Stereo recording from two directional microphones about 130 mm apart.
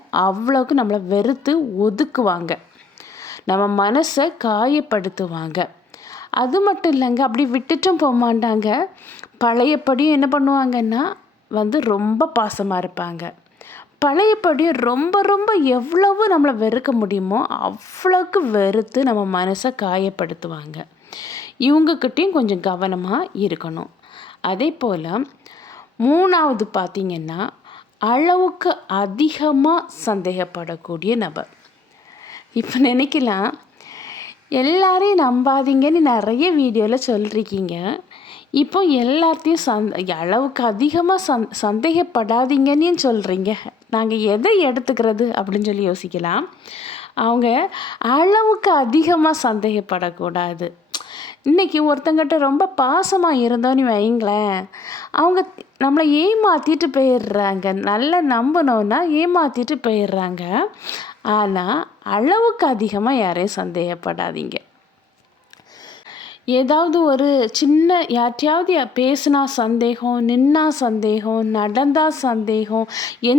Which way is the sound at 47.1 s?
45° left (ahead or behind).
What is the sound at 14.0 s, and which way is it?
A woman's voice, 30° left (ahead or behind).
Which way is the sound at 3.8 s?
30° left (ahead or behind).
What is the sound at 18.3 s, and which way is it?
A woman's voice, 15° left (ahead or behind).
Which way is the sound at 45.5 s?
60° left (ahead or behind).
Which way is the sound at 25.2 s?
25° left (ahead or behind).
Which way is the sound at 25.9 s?
15° left (ahead or behind).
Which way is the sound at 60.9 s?
35° left (ahead or behind).